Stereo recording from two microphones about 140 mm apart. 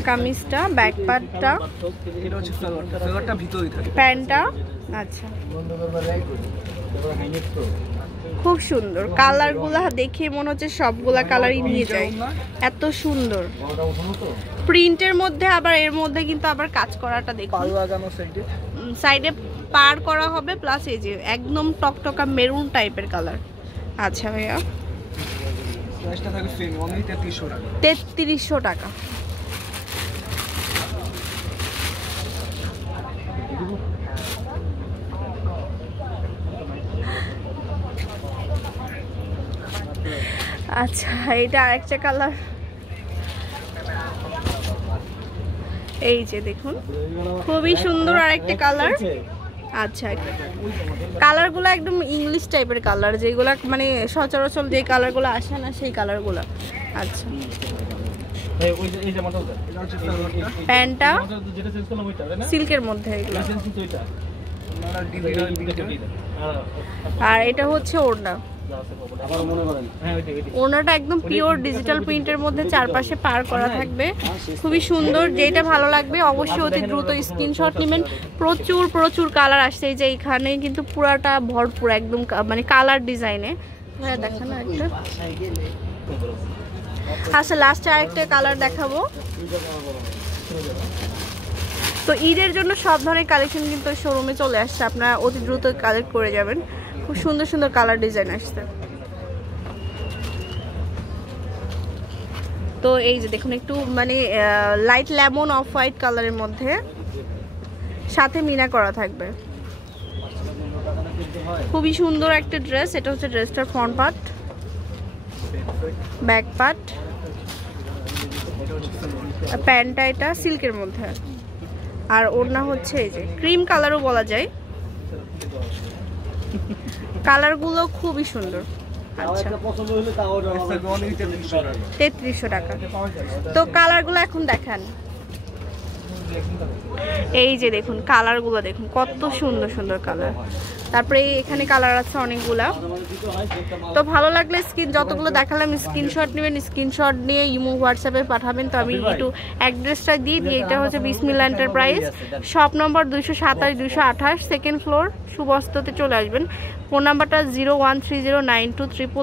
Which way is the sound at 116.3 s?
20° right (ahead or behind).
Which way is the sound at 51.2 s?
15° right (ahead or behind).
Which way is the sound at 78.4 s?
10° right (ahead or behind).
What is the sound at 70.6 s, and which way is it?
A woman's voice, 25° right (ahead or behind).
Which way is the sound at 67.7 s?
25° right (ahead or behind).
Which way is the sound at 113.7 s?
20° right (ahead or behind).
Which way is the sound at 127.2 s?
15° right (ahead or behind).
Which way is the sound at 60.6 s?
15° right (ahead or behind).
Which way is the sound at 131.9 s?
10° right (ahead or behind).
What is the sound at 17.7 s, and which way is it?
Speech, 25° right (ahead or behind).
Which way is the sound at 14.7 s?
Centre (ahead or behind).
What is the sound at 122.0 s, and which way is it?
A woman's voice, 30° right (ahead or behind).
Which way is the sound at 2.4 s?
5° left (ahead or behind).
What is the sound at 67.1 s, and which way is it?
Speech, 5° right (ahead or behind).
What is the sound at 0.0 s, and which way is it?
Speech, 10° right (ahead or behind).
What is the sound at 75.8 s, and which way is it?
A woman's voice, 25° right (ahead or behind).